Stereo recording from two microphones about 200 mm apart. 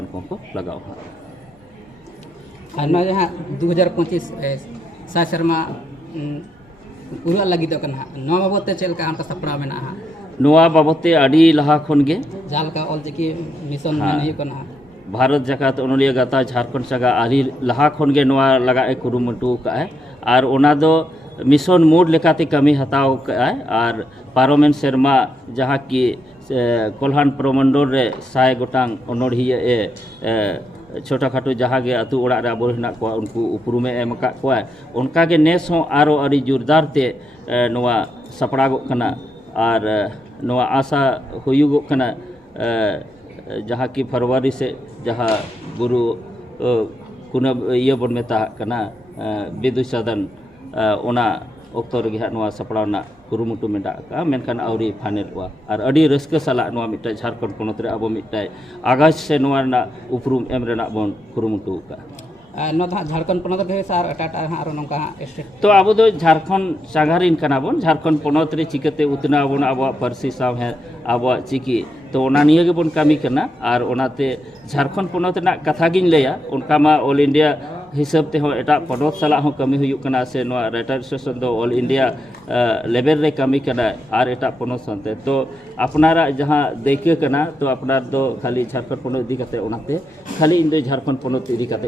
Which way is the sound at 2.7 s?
35° left (ahead or behind).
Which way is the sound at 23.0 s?
Centre (ahead or behind).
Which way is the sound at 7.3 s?
40° left (ahead or behind).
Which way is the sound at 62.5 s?
35° left (ahead or behind).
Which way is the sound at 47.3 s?
5° left (ahead or behind).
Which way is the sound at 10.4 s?
5° left (ahead or behind).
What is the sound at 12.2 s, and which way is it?
Speech, 35° left (ahead or behind).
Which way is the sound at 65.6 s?
5° left (ahead or behind).